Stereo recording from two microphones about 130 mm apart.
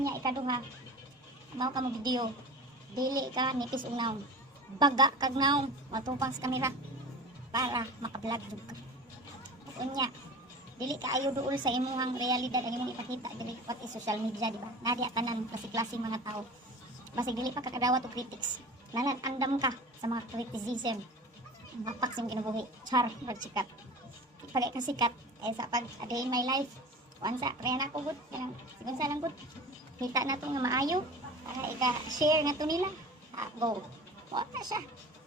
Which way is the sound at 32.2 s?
30° right (ahead or behind).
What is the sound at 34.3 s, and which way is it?
A woman's voice, 35° right (ahead or behind).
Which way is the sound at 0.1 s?
35° right (ahead or behind).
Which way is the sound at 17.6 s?
30° right (ahead or behind).